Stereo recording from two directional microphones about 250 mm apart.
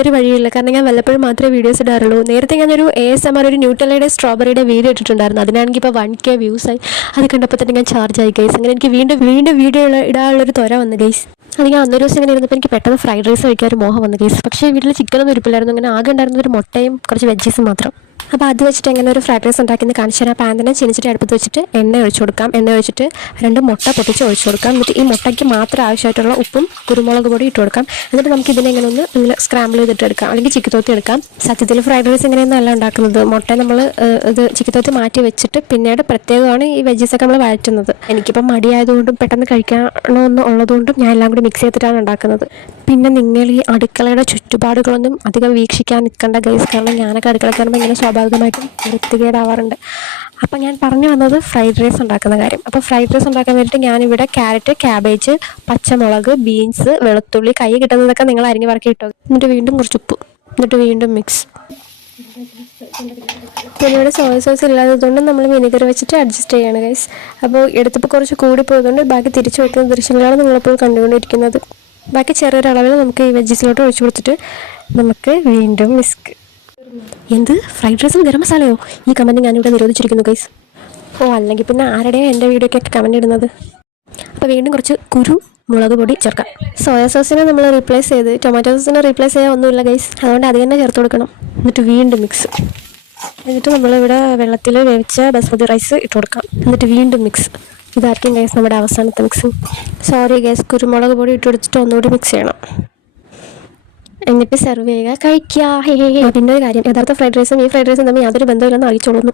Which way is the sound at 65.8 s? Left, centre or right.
Left.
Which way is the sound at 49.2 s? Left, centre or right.
Left.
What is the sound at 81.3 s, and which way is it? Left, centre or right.
Speech, left.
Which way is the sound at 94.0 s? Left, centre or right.
Left.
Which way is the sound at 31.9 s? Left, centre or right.
Left.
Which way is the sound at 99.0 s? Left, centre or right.
Left.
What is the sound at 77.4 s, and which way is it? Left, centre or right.
Speech, left.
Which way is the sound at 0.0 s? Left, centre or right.
Left.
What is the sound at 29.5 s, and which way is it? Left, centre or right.
A woman's voice, left.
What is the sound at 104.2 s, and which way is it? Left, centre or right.
A woman's voice, left.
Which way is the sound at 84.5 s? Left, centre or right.
Left.